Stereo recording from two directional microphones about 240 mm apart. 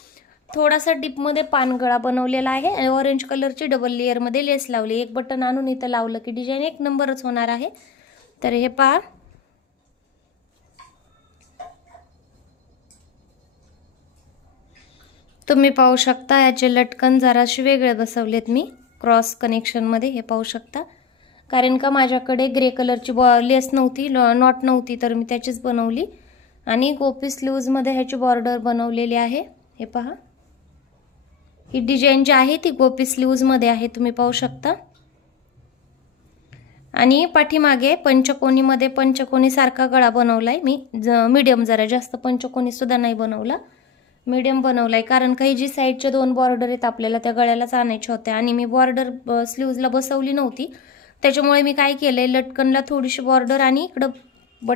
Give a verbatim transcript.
थोडासा डीपमध्ये पानगळा बनवलेला आहे आणि ऑरेंज कलरची डबल लेअरमध्ये लेस लावली. एक बटन आणून इथं लावलं की डिझाईन एक नंबरच होणार आहे. तर हे पहा, तुम्ही पाहू शकता याचे लटकन जराशे वेगळे बसवलेत मी क्रॉस कनेक्शनमध्ये. हे पाहू शकता, कारण का माझ्याकडे ग्रे कलरची बॉ लेस नव्हती, नॉट नव्हती, तर मी त्याचीच बनवली. आणि गोपी स्लीव्जमध्ये ह्याची बॉर्डर बनवलेली आहे. हे पहा, ही डिझाईन जी आहे ती गोपी स्लीव्जमध्ये आहे, तुम्ही पाहू शकता. आणि पाठीमागे पंचकोनीमध्ये पंचकोनी सारखा गळा बनवलाय मी. मीडियम, जरा जास्त पंचकोनी सुद्धा नाही बनवला, मीडियम बनवलाय, कारण काही जी साईडच्या दोन बॉर्डर आहेत आपल्याला त्या गळ्यालाच आणायच्या होत्या आणि मी बॉर्डर स्लीव्जला बसवली नव्हती. त्याच्यामुळे मी काय केलंय, लटकनला थोडीशी बॉर्डर आणि इकडं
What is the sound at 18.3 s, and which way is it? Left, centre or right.
A woman's voice, left.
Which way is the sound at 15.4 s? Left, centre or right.
Left.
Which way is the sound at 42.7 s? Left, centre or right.
Left.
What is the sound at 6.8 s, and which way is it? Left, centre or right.
A woman's voice, left.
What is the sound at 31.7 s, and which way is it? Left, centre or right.
A woman's voice, left.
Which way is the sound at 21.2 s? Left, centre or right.
Left.